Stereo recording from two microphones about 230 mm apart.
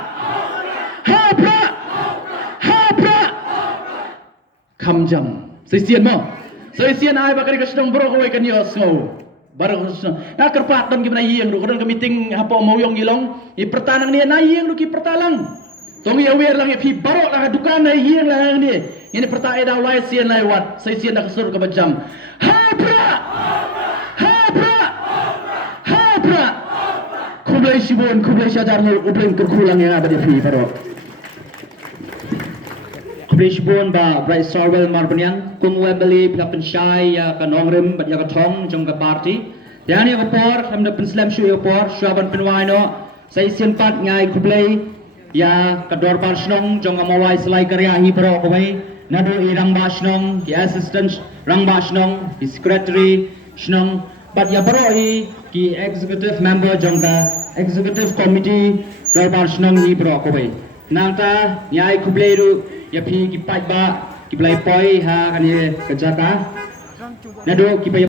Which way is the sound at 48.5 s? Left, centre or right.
Right.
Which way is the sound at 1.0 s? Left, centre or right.
Right.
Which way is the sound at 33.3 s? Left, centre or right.
Right.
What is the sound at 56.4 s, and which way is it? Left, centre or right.
A man's voice, right.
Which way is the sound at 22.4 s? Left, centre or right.
Right.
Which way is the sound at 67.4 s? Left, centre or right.
Right.